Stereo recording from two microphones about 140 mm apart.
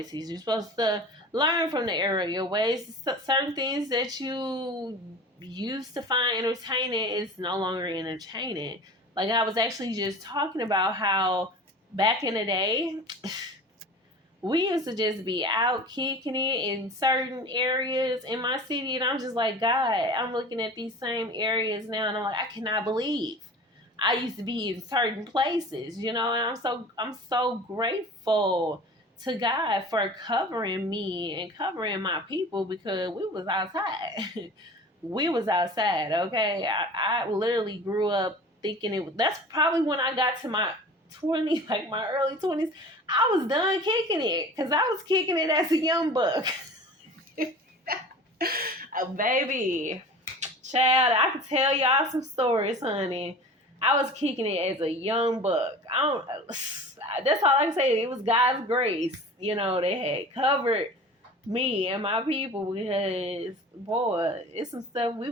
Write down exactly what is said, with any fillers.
You're supposed to learn from the error of your ways. Certain things that you used to find entertaining is no longer entertaining. Like, I was actually just talking about how back in the day, we used to just be out kicking it in certain areas in my city. And I'm just like, God, I'm looking at these same areas now. And I'm like, I cannot believe I used to be in certain places, you know. And I'm so, I'm so grateful to God for covering me and covering my people, because we was outside. we was outside, okay? I, I literally grew up thinking it was, that's probably when I got to my twenties, like my early twenties, I was done kicking it, because I was kicking it as a young buck. Oh, baby, child, I could tell y'all some stories, honey. I was kicking it as a young buck. I don't, that's all I can say. It was God's grace, you know, that had covered me and my people, because, boy, it's some stuff we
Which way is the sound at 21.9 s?
30° right (ahead or behind).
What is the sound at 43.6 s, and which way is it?
A woman's voice, 30° right (ahead or behind).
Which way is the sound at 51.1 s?
50° right (ahead or behind).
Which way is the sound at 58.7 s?
40° right (ahead or behind).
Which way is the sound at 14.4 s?
30° right (ahead or behind).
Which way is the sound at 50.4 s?
55° right (ahead or behind).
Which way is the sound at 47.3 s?
90° right.